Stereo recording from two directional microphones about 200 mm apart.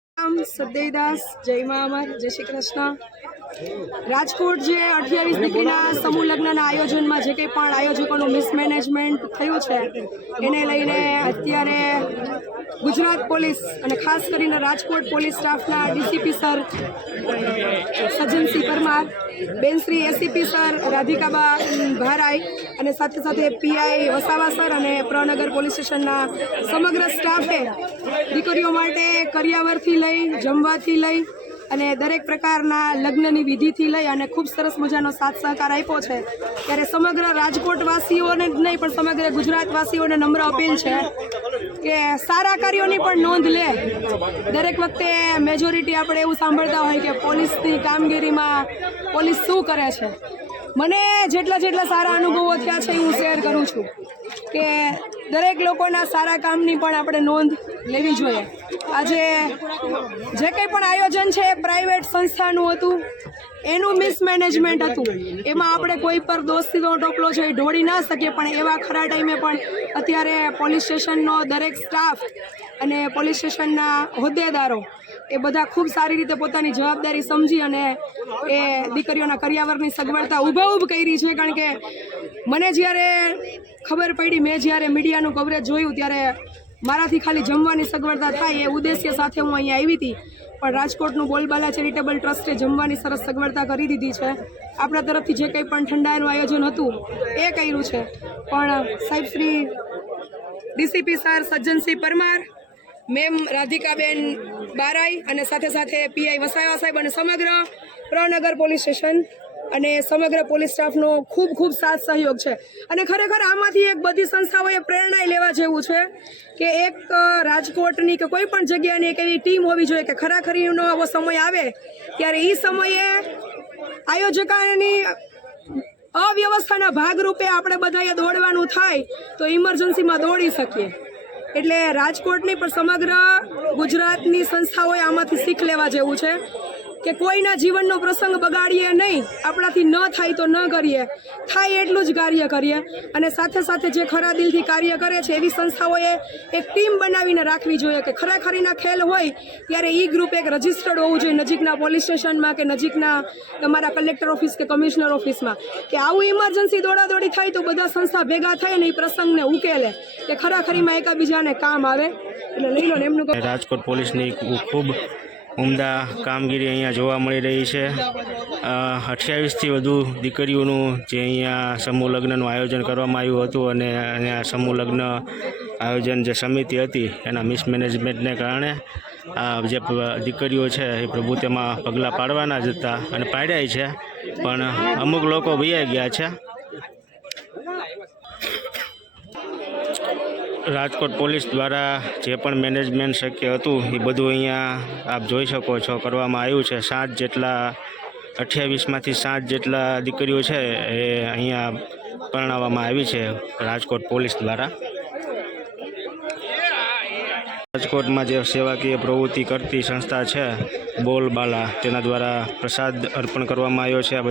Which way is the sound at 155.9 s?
25° left (ahead or behind).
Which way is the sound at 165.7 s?
Centre (ahead or behind).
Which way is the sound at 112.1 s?
25° left (ahead or behind).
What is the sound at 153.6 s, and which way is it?
Speech, 25° left (ahead or behind).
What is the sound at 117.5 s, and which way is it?
Speech, 30° left (ahead or behind).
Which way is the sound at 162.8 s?
30° left (ahead or behind).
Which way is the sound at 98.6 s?
25° left (ahead or behind).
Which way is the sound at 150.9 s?
10° left (ahead or behind).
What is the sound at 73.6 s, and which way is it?
Speech, 25° left (ahead or behind).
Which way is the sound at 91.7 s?
25° left (ahead or behind).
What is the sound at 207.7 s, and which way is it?
Speech, 5° right (ahead or behind).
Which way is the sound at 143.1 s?
25° left (ahead or behind).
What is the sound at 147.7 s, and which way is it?
A man's voice, 30° left (ahead or behind).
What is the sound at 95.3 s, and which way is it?
Speech, 25° left (ahead or behind).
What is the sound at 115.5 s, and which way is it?
A man's voice, 30° left (ahead or behind).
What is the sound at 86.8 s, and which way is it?
Speech, 25° left (ahead or behind).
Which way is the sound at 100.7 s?
50° left (ahead or behind).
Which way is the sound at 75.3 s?
25° left (ahead or behind).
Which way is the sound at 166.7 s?
Centre (ahead or behind).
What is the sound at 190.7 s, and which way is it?
Speech, 5° right (ahead or behind).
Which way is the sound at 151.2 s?
35° left (ahead or behind).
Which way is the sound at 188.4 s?
45° left (ahead or behind).